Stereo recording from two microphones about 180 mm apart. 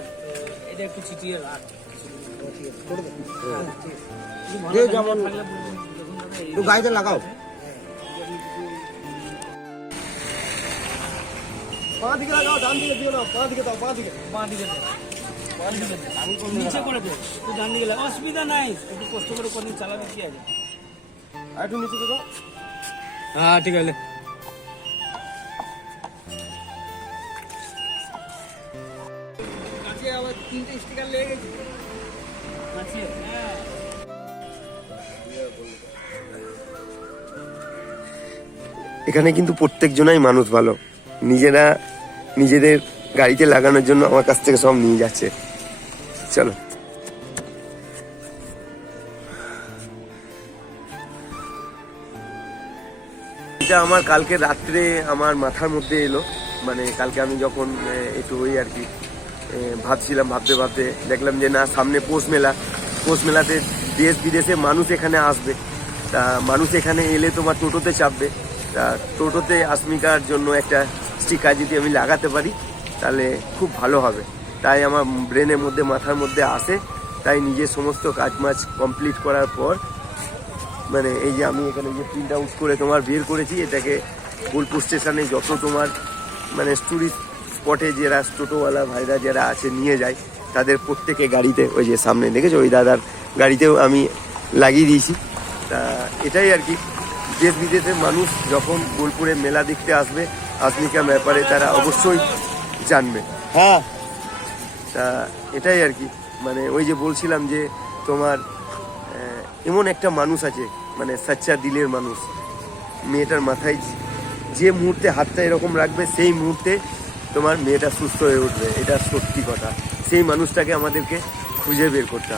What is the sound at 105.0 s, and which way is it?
Speech, centre (ahead or behind).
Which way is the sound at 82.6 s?
5° left (ahead or behind).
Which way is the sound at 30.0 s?
65° left (ahead or behind).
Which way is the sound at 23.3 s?
75° left (ahead or behind).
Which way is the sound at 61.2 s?
10° left (ahead or behind).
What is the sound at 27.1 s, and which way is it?
Music, centre (ahead or behind).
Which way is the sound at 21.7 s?
Centre (ahead or behind).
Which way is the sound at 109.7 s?
5° left (ahead or behind).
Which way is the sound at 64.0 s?
10° left (ahead or behind).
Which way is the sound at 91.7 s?
Centre (ahead or behind).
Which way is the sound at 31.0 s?
65° left (ahead or behind).